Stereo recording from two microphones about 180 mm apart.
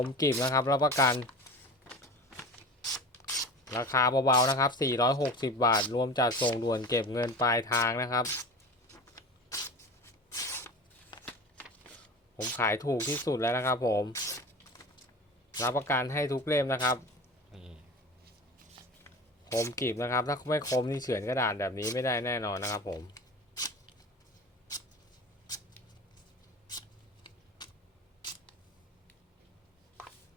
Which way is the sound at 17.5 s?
5° right (ahead or behind).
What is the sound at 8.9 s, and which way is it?
Vehicle, 20° left (ahead or behind).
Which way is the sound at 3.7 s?
15° left (ahead or behind).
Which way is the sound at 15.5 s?
15° left (ahead or behind).